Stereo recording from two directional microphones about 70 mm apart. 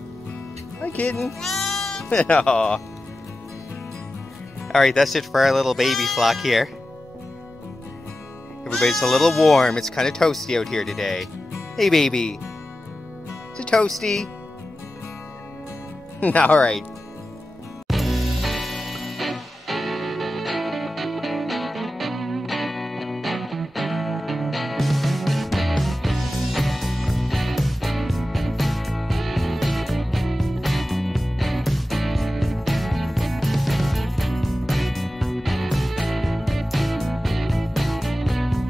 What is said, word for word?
Hi, kitten. Alright, that's it for our little baby flock here. Everybody's a little warm. It's kind of toasty out here today. Hey, baby. Is it toasty? Alright.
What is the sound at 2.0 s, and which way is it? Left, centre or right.
Speech, centre.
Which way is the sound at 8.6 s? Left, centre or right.
Centre.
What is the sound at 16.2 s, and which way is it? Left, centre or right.
Speech, left.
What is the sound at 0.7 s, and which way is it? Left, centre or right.
Music, left.